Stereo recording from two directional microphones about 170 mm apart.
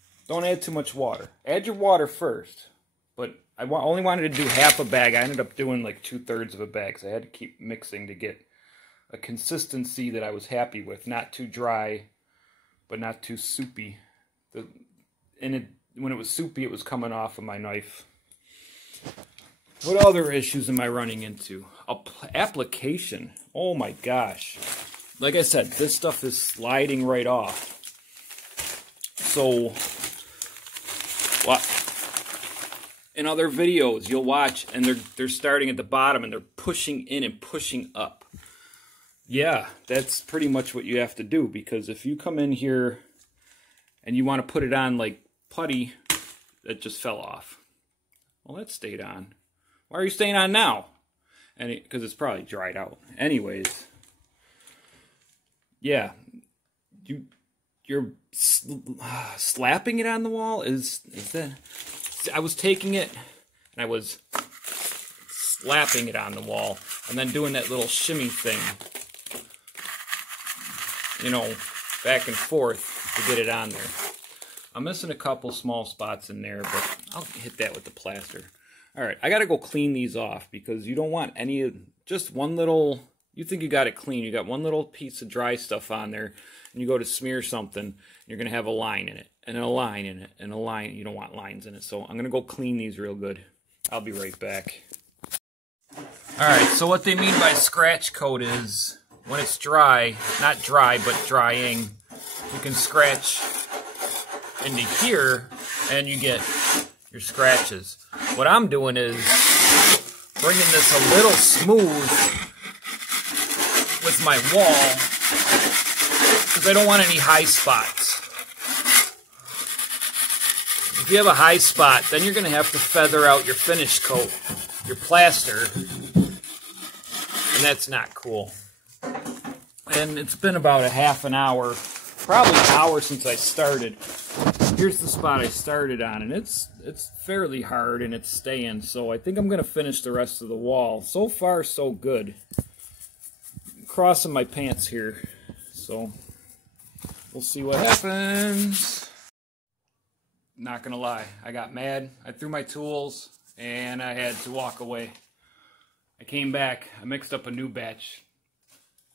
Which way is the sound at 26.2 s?
10° left (ahead or behind).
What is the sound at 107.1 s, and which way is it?
Speech, centre (ahead or behind).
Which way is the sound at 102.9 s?
Centre (ahead or behind).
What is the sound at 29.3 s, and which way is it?
Speech, 5° left (ahead or behind).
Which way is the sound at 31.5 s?
Centre (ahead or behind).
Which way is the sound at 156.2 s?
10° left (ahead or behind).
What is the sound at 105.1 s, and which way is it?
Speech, centre (ahead or behind).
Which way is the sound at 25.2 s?
30° left (ahead or behind).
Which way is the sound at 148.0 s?
Centre (ahead or behind).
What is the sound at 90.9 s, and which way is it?
Speech, 5° left (ahead or behind).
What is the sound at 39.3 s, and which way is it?
Speech, centre (ahead or behind).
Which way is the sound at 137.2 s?
35° left (ahead or behind).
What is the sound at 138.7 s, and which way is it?
Speech, 40° left (ahead or behind).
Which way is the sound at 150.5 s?
Centre (ahead or behind).